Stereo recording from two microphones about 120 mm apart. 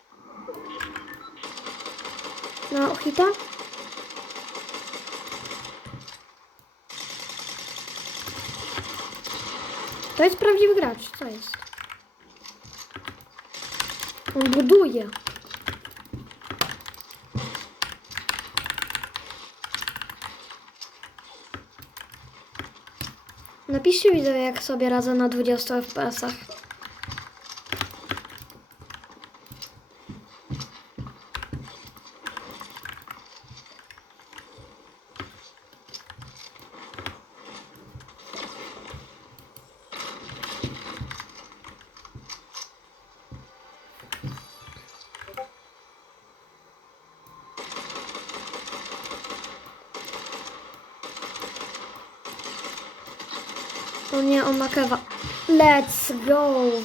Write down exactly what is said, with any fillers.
Na hita. To jest prawdziwy gracz, co jest? On buduje. Napiszcie widzowie, jak sobie radzę na dwudziestu F P S ach. O nie, on ma kewa. Let's go!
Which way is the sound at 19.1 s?
40° left (ahead or behind).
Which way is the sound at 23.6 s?
5° left (ahead or behind).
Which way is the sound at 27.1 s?
20° right (ahead or behind).